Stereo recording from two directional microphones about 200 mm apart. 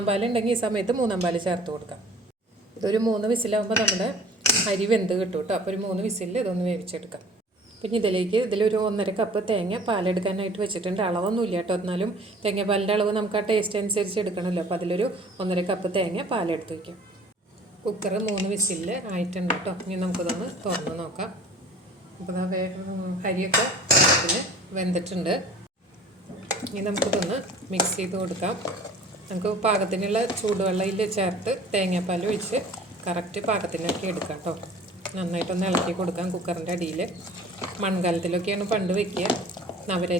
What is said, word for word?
പാലുണ്ടെങ്കിൽ ഈ സമയത്ത് മൂന്നാം പാല് ചേർത്ത് കൊടുക്കാം. ഇതൊരു മൂന്ന് വിസിലാകുമ്പോൾ നമ്മുടെ അരി വെന്ത് കിട്ടും കേട്ടോ. അപ്പോൾ ഒരു മൂന്ന് വിസിലിൽ ഇതൊന്ന് വേവിച്ചെടുക്കാം. പിന്നെ ഇതിലേക്ക് ഇതിലൊരു ഒന്നര കപ്പ് തേങ്ങ പാലെടുക്കാനായിട്ട് വെച്ചിട്ടുണ്ട്. അളവൊന്നുമില്ല കേട്ടോ, എന്നാലും തേങ്ങാപ്പാലിൻ്റെ അളവ് നമുക്ക് ആ ടേസ്റ്റ് അനുസരിച്ച് എടുക്കണമല്ലോ. അപ്പോൾ അതിലൊരു ഒന്നര കപ്പ് തേങ്ങ പാലെടുത്ത് വയ്ക്കാം. കുക്കർ മൂന്ന് വിസിലിൽ ആയിട്ടുണ്ട് കേട്ടോ. ഇനി നമുക്കിതൊന്ന് തുറന്ന് നോക്കാം. അപ്പോൾ ഇതാ അരിയൊക്കെ ഇതിന് വെന്തിട്ടുണ്ട്. ഇനി നമുക്കിതൊന്ന് മിക്സ് ചെയ്ത് കൊടുക്കാം. നമുക്ക് പാകത്തിനുള്ള ചൂടുവെള്ളയിൽ ചേർത്ത് തേങ്ങാപ്പാൽ ഒഴിച്ച് കറക്റ്റ് പാകത്തിനൊക്കെ എടുക്കാം കേട്ടോ. നന്നായിട്ടൊന്ന് ഇളക്കി കൊടുക്കാം. കുക്കറിൻ്റെ അടിയിൽ മൺകാലത്തിലൊക്കെയാണ് പണ്ട് വയ്ക്കുക. നവരരി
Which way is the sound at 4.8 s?
30° right (ahead or behind).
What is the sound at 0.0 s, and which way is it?
Speech, 30° right (ahead or behind).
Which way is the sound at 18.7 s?
35° right (ahead or behind).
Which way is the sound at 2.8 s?
20° right (ahead or behind).